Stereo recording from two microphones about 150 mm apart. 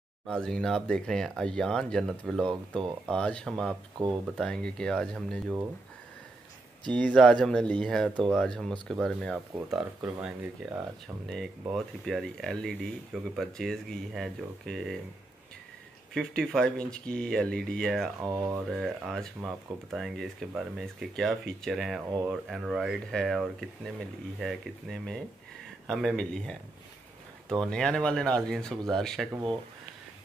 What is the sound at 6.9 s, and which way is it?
Speech, 5° left (ahead or behind).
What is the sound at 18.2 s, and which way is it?
Speech, 20° right (ahead or behind).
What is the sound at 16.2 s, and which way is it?
Speech, 5° left (ahead or behind).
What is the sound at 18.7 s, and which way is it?
Speech, centre (ahead or behind).